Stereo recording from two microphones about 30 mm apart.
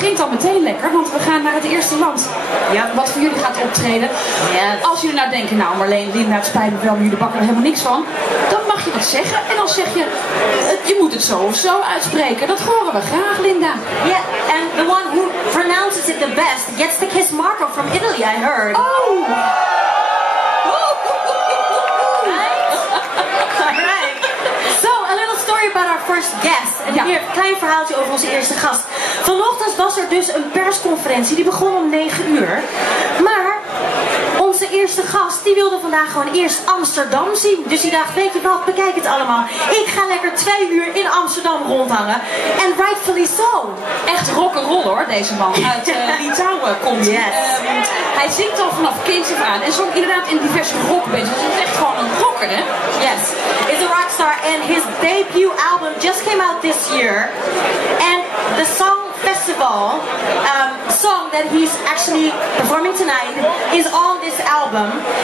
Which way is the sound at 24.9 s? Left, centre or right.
Right.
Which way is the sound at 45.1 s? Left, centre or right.
Right.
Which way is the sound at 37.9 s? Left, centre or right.
Right.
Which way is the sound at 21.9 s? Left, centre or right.
Right.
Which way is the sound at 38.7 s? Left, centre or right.
Right.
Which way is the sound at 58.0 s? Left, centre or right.
Right.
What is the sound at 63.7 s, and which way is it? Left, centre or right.
A woman's voice, right.